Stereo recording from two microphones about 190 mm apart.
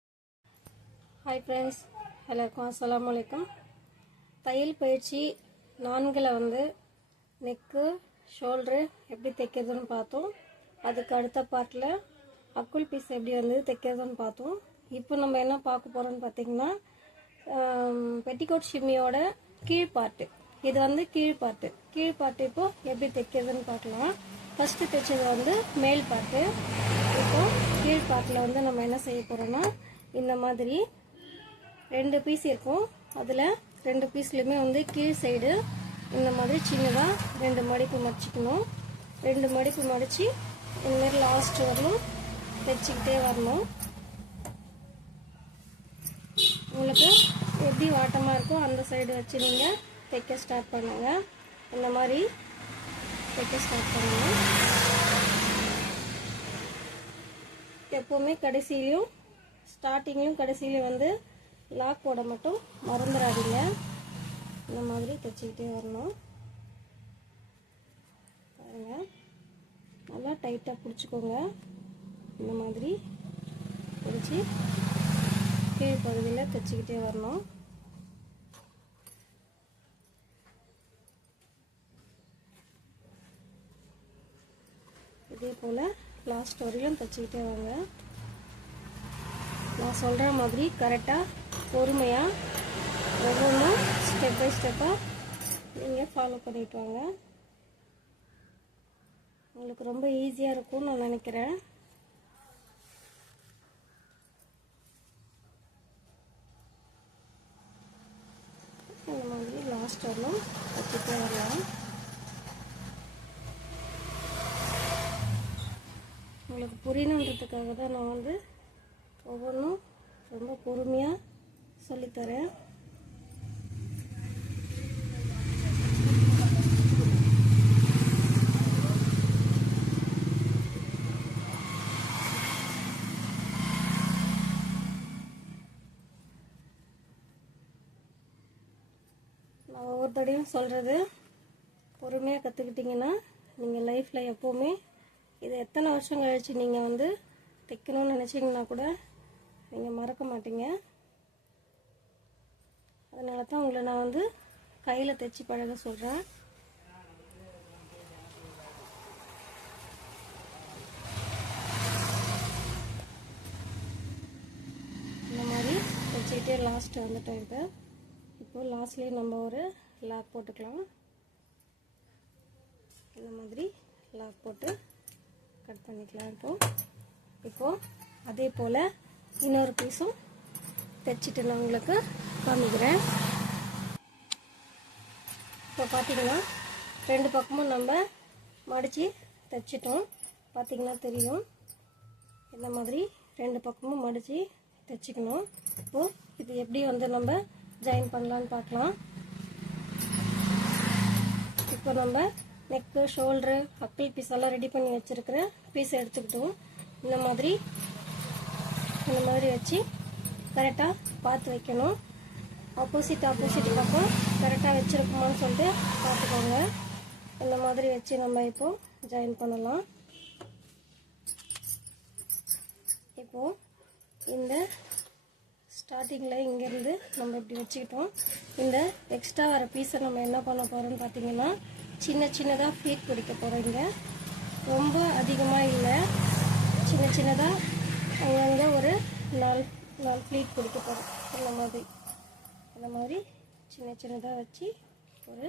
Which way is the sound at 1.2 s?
30° right (ahead or behind).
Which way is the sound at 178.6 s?
35° right (ahead or behind).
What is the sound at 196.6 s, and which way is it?
A woman's voice, 35° right (ahead or behind).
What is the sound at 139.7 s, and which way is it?
A woman's voice, 35° right (ahead or behind).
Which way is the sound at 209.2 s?
40° right (ahead or behind).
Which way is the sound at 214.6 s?
35° right (ahead or behind).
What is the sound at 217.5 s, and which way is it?
Speech, 35° right (ahead or behind).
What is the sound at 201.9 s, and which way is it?
Speech, 35° right (ahead or behind).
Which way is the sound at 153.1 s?
35° right (ahead or behind).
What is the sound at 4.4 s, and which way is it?
Speech, 30° right (ahead or behind).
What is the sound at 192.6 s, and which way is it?
A woman's voice, 30° right (ahead or behind).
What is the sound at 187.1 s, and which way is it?
A woman's voice, 30° right (ahead or behind).